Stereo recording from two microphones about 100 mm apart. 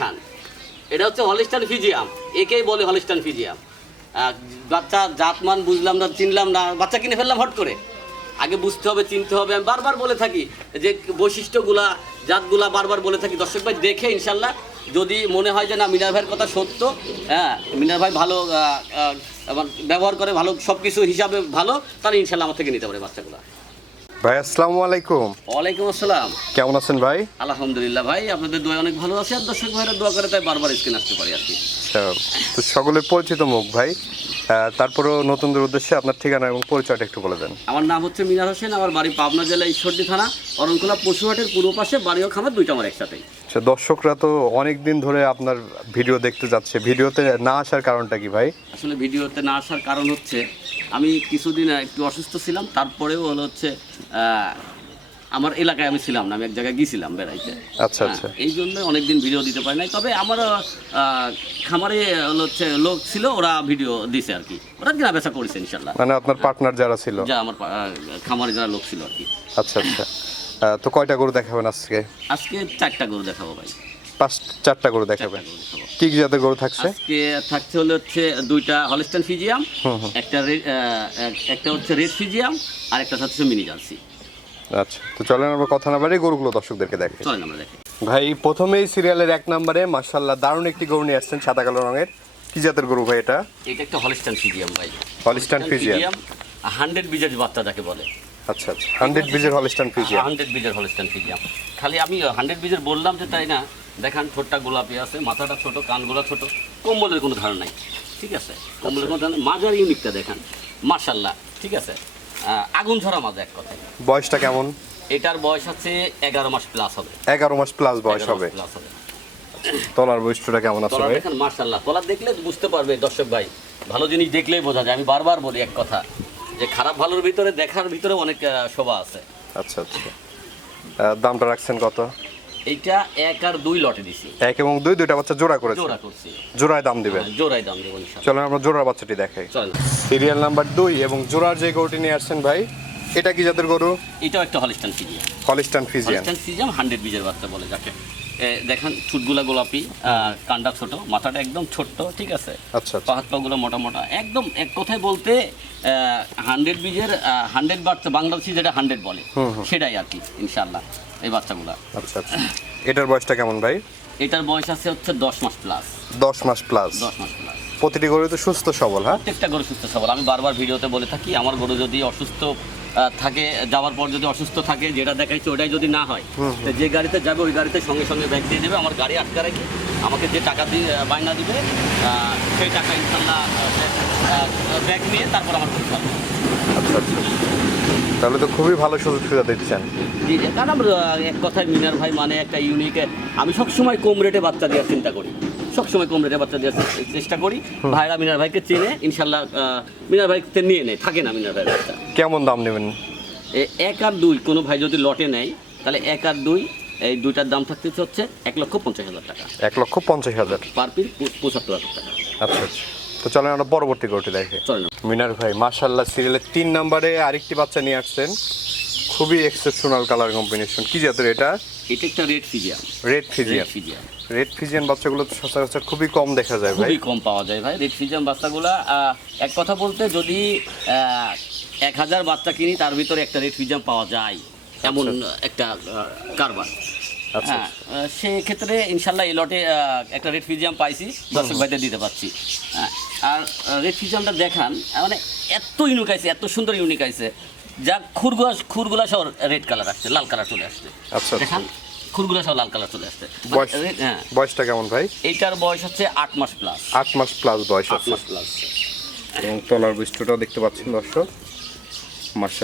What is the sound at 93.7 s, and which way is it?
Speech, 15° right (ahead or behind).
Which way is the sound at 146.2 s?
20° right (ahead or behind).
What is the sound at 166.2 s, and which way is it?
Speech, 5° left (ahead or behind).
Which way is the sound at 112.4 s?
20° right (ahead or behind).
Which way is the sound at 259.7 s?
10° left (ahead or behind).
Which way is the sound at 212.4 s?
15° left (ahead or behind).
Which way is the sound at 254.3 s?
15° left (ahead or behind).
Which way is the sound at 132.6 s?
20° right (ahead or behind).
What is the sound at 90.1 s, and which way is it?
Speech, 35° left (ahead or behind).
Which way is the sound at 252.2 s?
25° right (ahead or behind).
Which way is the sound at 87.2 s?
5° right (ahead or behind).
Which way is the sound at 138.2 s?
5° left (ahead or behind).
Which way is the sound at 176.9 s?
30° right (ahead or behind).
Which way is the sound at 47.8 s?
5° left (ahead or behind).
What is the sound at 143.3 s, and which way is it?
Speech, 45° left (ahead or behind).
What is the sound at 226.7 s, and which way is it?
Speech, 15° right (ahead or behind).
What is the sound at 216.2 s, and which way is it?
Speech, 40° left (ahead or behind).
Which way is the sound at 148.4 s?
15° right (ahead or behind).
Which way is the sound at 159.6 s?
15° right (ahead or behind).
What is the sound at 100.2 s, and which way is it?
Speech, 20° right (ahead or behind).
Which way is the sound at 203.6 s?
20° right (ahead or behind).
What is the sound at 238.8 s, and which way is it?
A man's voice, 25° right (ahead or behind).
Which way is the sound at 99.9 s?
10° right (ahead or behind).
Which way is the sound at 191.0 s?
20° right (ahead or behind).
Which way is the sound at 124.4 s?
25° right (ahead or behind).